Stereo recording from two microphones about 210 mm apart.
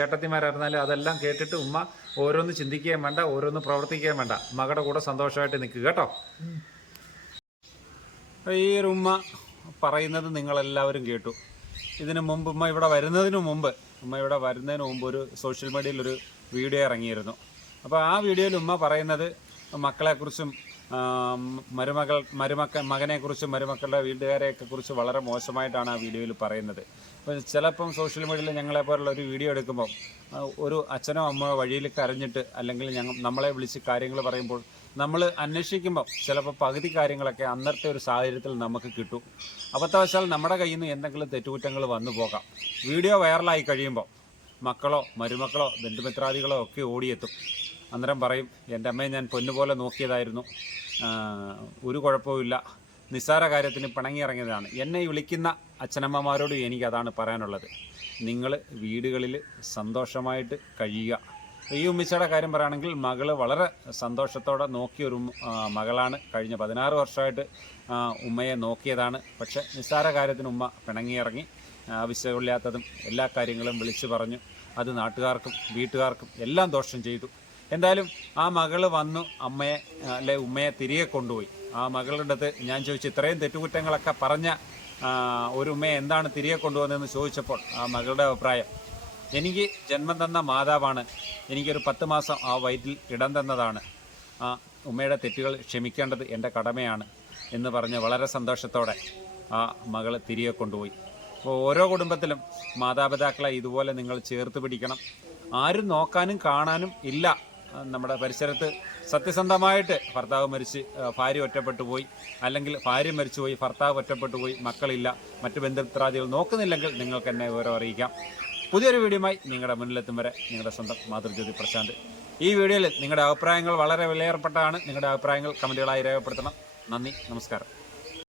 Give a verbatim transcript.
ചേട്ടത്തിമാരായിരുന്നാലും അതെല്ലാം കേട്ടിട്ട് ഉമ്മ ഓരോന്ന് ചിന്തിക്കുകയും വേണ്ട, ഓരോന്ന് പ്രവർത്തിക്കുകയും വേണ്ട. മകളുടെ കൂടെ സന്തോഷമായിട്ട് നിൽക്കുക കേട്ടോ. ഈ ഒരു ഉമ്മ പറയുന്നത് നിങ്ങളെല്ലാവരും കേട്ടു. ഇതിന് മുമ്പ് ഉമ്മ ഇവിടെ വരുന്നതിന് മുമ്പ് ഉമ്മ ഇവിടെ വരുന്നതിന് മുമ്പ് ഒരു സോഷ്യൽ മീഡിയയിൽ ഒരു വീഡിയോ ഇറങ്ങിയിരുന്നു. അപ്പോൾ ആ വീഡിയോയിൽ ഉമ്മ പറയുന്നത് മക്കളെക്കുറിച്ചും മരുമകൾ മരുമക്ക മകനെക്കുറിച്ചും മരുമക്കളുടെ വീട്ടുകാരെയൊക്കെ കുറിച്ച് വളരെ മോശമായിട്ടാണ് ആ വീഡിയോയിൽ പറയുന്നത്. അപ്പോൾ ചിലപ്പം സോഷ്യൽ മീഡിയയിൽ ഞങ്ങളെപ്പോലുള്ള ഒരു വീഡിയോ എടുക്കുമ്പോൾ ഒരു അച്ഛനോ അമ്മയോ വഴിയിൽ കരഞ്ഞിട്ട് അല്ലെങ്കിൽ ഞങ്ങൾ നമ്മളെ വിളിച്ച് കാര്യങ്ങൾ പറയുമ്പോൾ നമ്മൾ അന്വേഷിക്കുമ്പോൾ ചിലപ്പോൾ പകുതി കാര്യങ്ങളൊക്കെ അന്നത്തെ ഒരു സാഹചര്യത്തിൽ നമുക്ക് കിട്ടും. അബദ്ധവശാൽ നമ്മുടെ കയ്യിൽ നിന്ന് എന്തെങ്കിലും തെറ്റുകുറ്റങ്ങൾ വന്നു പോകാം. വീഡിയോ വൈറലായി കഴിയുമ്പോൾ മക്കളോ മരുമക്കളോ ബന്ധുമിത്രാദികളോ ഒക്കെ ഓടിയെത്തും. അന്നേരം പറയും, എൻ്റെ അമ്മയെ ഞാൻ പൊന്നുപോലെ നോക്കിയതായിരുന്നു, ഒരു കുഴപ്പമില്ല, നിസ്സാര കാര്യത്തിന് പിണങ്ങിയിറങ്ങിയതാണ്. എന്നെ വിളിക്കുന്ന അച്ഛനമ്മമാരോട് എനിക്കതാണ് പറയാനുള്ളത്. നിങ്ങൾ വീടുകളിൽ സന്തോഷമായിട്ട് കഴിയുക. ഈ ഉമ്മിച്ചയുടെ കാര്യം പറയുകയാണെങ്കിൽ മകള് വളരെ സന്തോഷത്തോടെ നോക്കിയൊരു മകളാണ്. കഴിഞ്ഞ പതിനാറ് വർഷമായിട്ട് ഉമ്മയെ നോക്കിയതാണ്. പക്ഷെ നിസ്സാര കാര്യത്തിന് ഉമ്മ പിണങ്ങിയിറങ്ങി. ആവശ്യമില്ലാത്തതും എല്ലാ കാര്യങ്ങളും വിളിച്ചു പറഞ്ഞു. അത് നാട്ടുകാർക്കും വീട്ടുകാർക്കും എല്ലാം ദോഷം ചെയ്തു. എന്തായാലും ആ മകൾ വന്നു അമ്മയെ അല്ലെ ഉമ്മയെ തിരികെ കൊണ്ടുപോയി. ആ മകളുടെ അടുത്ത് ഞാൻ ചോദിച്ചു, ഇത്രയും തെറ്റുകുറ്റങ്ങളൊക്കെ പറഞ്ഞ ഒരു ഉമ്മയെ എന്താണ് തിരികെ കൊണ്ടുവന്നതെന്ന് ചോദിച്ചപ്പോൾ ആ മകളുടെ അഭിപ്രായം, എനിക്ക് ജന്മം തന്ന മാതാവാണ്, എനിക്കൊരു പത്ത് മാസം ആ വയറ്റിൽ ഇടം തന്നതാണ്, ആ ഉമ്മയുടെ തെറ്റുകൾ ക്ഷമിക്കേണ്ടത് എൻ്റെ കടമയാണ് എന്ന് പറഞ്ഞ് വളരെ സന്തോഷത്തോടെ ആ മകൾ തിരികെ കൊണ്ടുപോയി. അപ്പോൾ ഓരോ കുടുംബത്തിലും മാതാപിതാക്കളെ ഇതുപോലെ നിങ്ങൾ ചേർത്ത് പിടിക്കണം. ആരും നോക്കാനും കാണാനും ഇല്ല. നമ്മുടെ പരിസരത്ത് സത്യസന്ധമായിട്ട് ഭർത്താവ് മരിച്ച് ഭാര്യ ഒറ്റപ്പെട്ടു പോയി, അല്ലെങ്കിൽ ഭാര്യ മരിച്ചു പോയി ഭർത്താവ് ഒറ്റപ്പെട്ടു പോയി, മക്കളില്ല, മറ്റു ബന്ധുമിത്രാദികൾ നോക്കുന്നില്ലെങ്കിൽ നിങ്ങൾക്ക് എന്നെ വിവരം അറിയിക്കാം. പുതിയൊരു വീഡിയോയുമായി നിങ്ങളുടെ മുന്നിലെത്തും വരെ നിങ്ങളുടെ സ്വന്തം മാതൃജ്യോതി പ്രശാന്ത്. ഈ വീഡിയോയിൽ നിങ്ങളുടെ അഭിപ്രായങ്ങൾ വളരെ വിലയേർപ്പെട്ടതാണ്. നിങ്ങളുടെ അഭിപ്രായങ്ങൾ കമൻറ്റുകളായി രേഖപ്പെടുത്തണം. നന്ദി, നമസ്കാരം.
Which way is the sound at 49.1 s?
5° left (ahead or behind).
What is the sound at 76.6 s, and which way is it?
Speech, centre (ahead or behind).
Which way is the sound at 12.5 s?
25° left (ahead or behind).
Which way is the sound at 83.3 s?
Centre (ahead or behind).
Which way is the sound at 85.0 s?
15° left (ahead or behind).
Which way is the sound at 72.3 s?
25° left (ahead or behind).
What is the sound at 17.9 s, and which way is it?
A man's voice, 25° left (ahead or behind).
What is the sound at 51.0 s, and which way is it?
Speech, 15° left (ahead or behind).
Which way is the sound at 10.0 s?
5° left (ahead or behind).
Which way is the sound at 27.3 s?
25° left (ahead or behind).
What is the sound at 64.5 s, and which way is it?
Speech, 25° left (ahead or behind).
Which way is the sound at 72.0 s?
5° left (ahead or behind).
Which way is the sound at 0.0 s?
10° left (ahead or behind).